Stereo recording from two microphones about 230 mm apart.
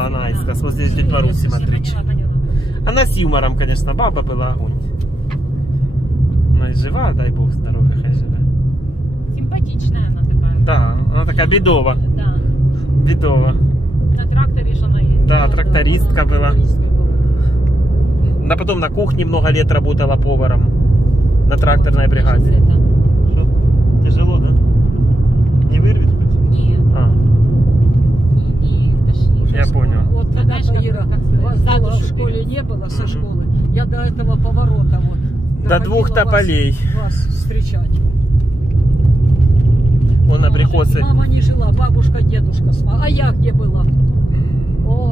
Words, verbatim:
Она искала возле детвору смотреть. Она с юмором, конечно, баба была огонь. Она и жива, дай бог здоровья, хай живе. Симпатичная она такая. Да, она такая бедова. Да. Бедова. На тракторе же она ездила. Да, трактористка была. Она потом на кухне много лет работала поваром. На тракторной бригаде. Что? Тяжело, да? Не вырвет? Нет. А. Не, не, тошнит. Я понял. Вот когда Ира в школе не было, со школы, я до этого поворота вот. До двух тополей. Вас встречать. Вон абрикосы. Мама не жила, бабушка, дедушка. А я где была?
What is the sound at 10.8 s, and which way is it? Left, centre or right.
Speech, left.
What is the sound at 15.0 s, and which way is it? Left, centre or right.
Speech, left.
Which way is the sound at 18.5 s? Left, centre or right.
Centre.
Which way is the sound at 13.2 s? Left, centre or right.
Left.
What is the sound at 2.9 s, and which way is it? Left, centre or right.
Speech, left.